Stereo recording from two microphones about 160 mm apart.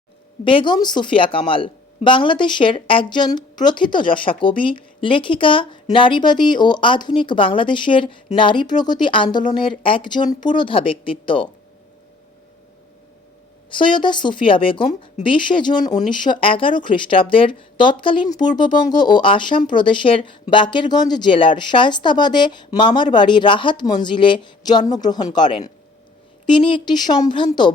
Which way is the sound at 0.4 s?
30° left (ahead or behind).